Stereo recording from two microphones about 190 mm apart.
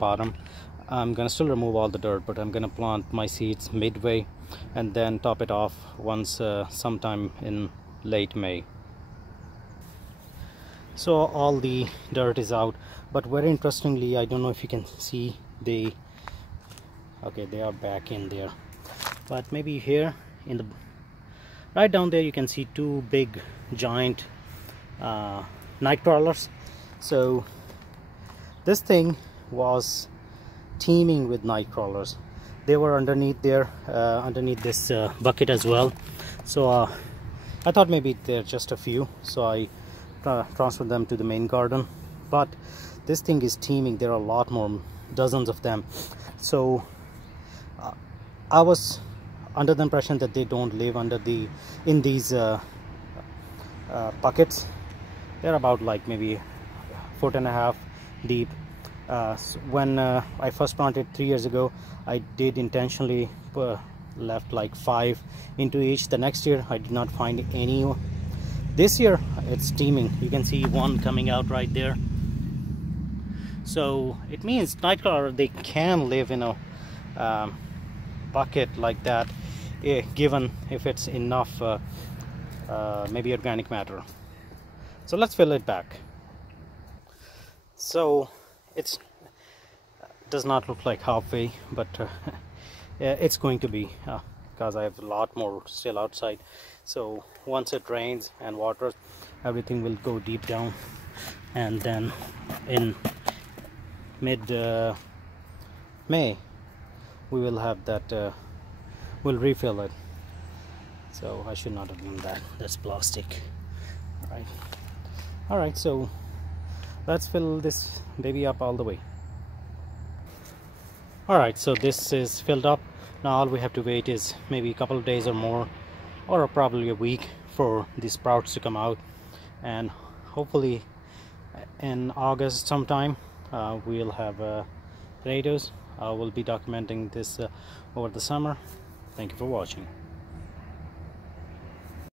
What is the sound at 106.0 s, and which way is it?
Speech, 20° right (ahead or behind).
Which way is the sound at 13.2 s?
15° right (ahead or behind).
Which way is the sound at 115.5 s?
25° right (ahead or behind).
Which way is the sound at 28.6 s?
15° right (ahead or behind).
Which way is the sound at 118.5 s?
10° right (ahead or behind).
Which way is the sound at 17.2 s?
30° right (ahead or behind).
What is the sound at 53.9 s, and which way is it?
Speech, 15° right (ahead or behind).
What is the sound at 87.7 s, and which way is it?
Speech, centre (ahead or behind).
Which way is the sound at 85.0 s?
Centre (ahead or behind).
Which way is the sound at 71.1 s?
5° left (ahead or behind).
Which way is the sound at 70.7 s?
Centre (ahead or behind).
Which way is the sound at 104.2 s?
15° right (ahead or behind).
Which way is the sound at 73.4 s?
Centre (ahead or behind).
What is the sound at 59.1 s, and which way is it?
Speech, 10° right (ahead or behind).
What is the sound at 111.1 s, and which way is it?
Speech, 20° right (ahead or behind).